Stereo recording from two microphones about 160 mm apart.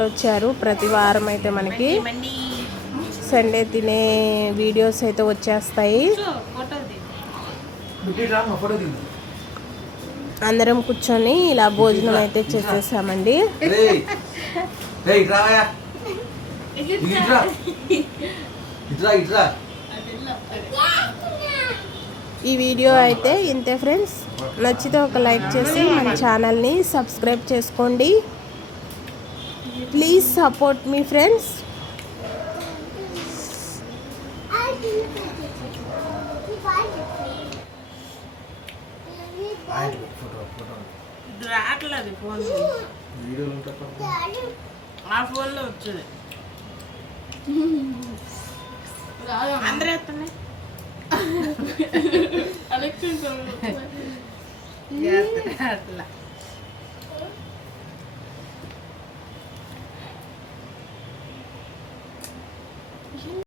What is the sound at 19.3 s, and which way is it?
A woman's voice, 25° left (ahead or behind).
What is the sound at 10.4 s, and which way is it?
A woman's voice, 15° left (ahead or behind).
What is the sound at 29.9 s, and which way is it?
A woman's voice, 20° left (ahead or behind).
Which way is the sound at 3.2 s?
15° left (ahead or behind).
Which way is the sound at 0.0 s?
15° left (ahead or behind).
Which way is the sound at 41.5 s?
Centre (ahead or behind).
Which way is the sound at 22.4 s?
20° left (ahead or behind).